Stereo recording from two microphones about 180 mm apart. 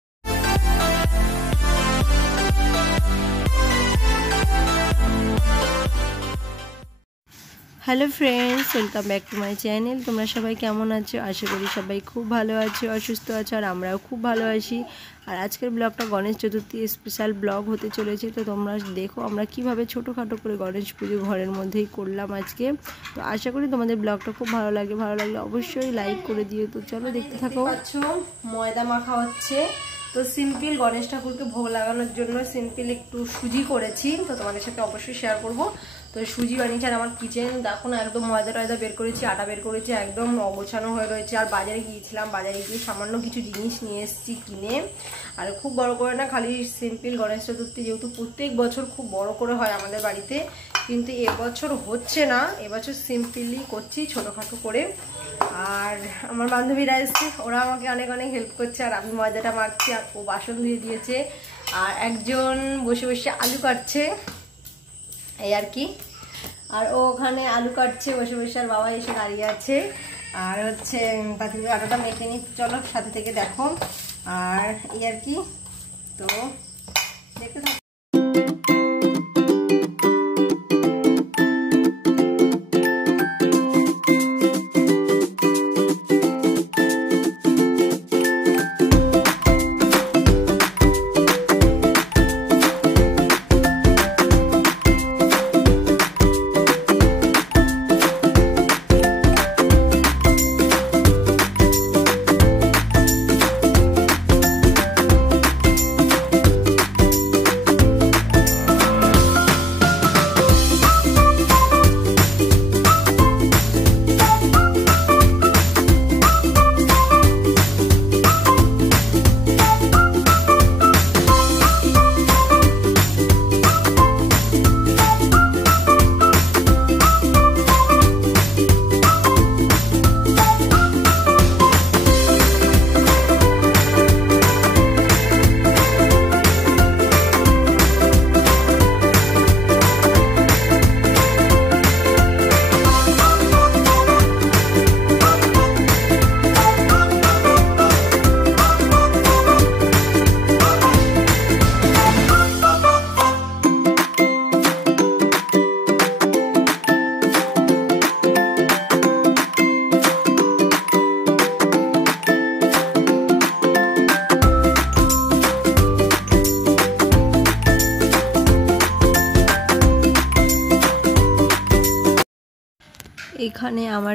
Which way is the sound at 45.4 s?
10° left (ahead or behind).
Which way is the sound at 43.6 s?
10° left (ahead or behind).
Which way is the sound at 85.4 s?
45° right (ahead or behind).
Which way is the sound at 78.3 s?
40° right (ahead or behind).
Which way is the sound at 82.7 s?
50° right (ahead or behind).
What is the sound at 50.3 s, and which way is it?
Speech, 5° left (ahead or behind).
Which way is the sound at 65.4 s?
5° left (ahead or behind).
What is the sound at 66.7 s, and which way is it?
Speech, 35° left (ahead or behind).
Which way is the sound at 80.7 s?
5° right (ahead or behind).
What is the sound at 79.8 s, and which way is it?
Music, 30° right (ahead or behind).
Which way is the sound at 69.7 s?
10° left (ahead or behind).